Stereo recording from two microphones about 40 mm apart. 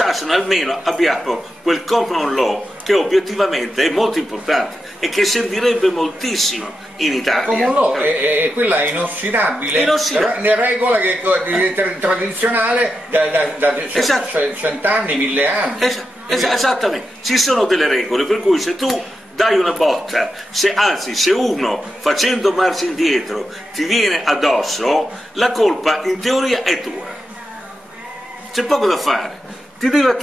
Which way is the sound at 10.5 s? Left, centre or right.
Right.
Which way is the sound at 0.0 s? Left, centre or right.
Centre.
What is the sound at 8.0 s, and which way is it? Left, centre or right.
Speech, right.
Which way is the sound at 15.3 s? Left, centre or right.
Right.